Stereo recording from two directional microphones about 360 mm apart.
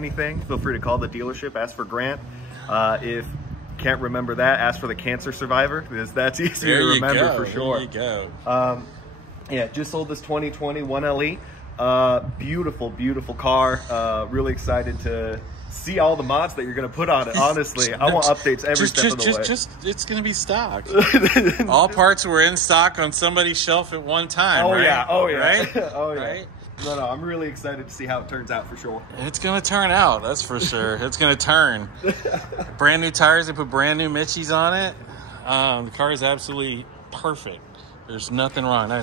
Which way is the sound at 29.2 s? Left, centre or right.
Centre.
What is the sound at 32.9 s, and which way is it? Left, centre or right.
A man's voice, centre.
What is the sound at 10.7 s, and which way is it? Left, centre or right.
Speech, centre.